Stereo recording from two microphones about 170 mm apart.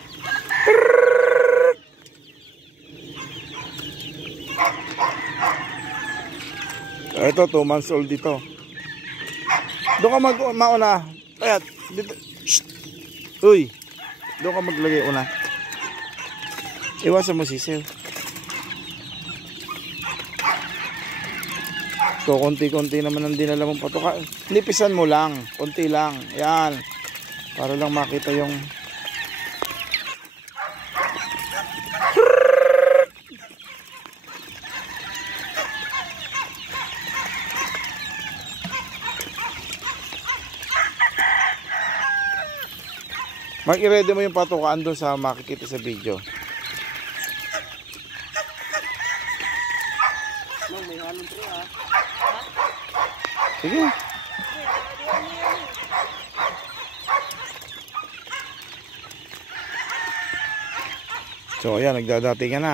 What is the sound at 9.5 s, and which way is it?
Bow-wow, 50° right (ahead or behind).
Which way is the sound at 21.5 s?
40° right (ahead or behind).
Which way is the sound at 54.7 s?
45° right (ahead or behind).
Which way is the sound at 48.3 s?
75° left (ahead or behind).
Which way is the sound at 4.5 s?
45° right (ahead or behind).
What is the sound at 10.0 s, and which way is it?
Speech, 10° right (ahead or behind).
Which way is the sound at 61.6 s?
10° right (ahead or behind).